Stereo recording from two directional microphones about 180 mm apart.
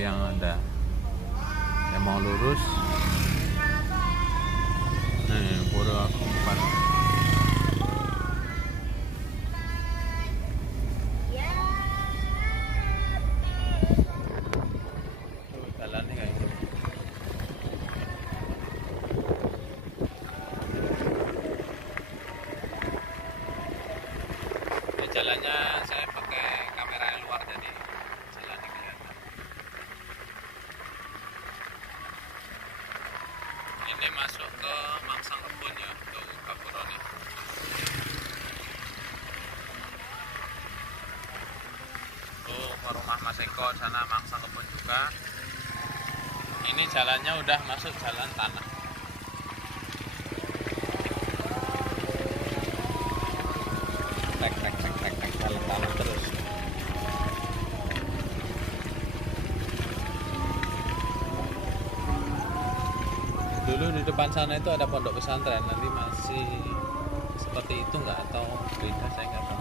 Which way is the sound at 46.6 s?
35° right (ahead or behind).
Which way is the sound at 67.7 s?
40° right (ahead or behind).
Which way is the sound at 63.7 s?
40° right (ahead or behind).